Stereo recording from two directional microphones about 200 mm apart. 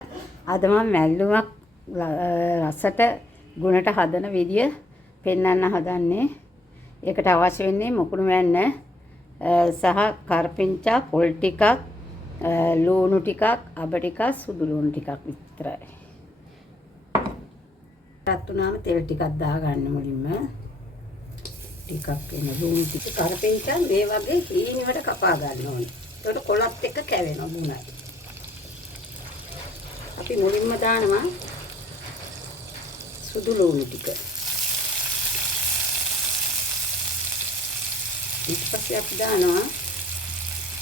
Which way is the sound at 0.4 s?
15° left (ahead or behind).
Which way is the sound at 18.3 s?
55° left (ahead or behind).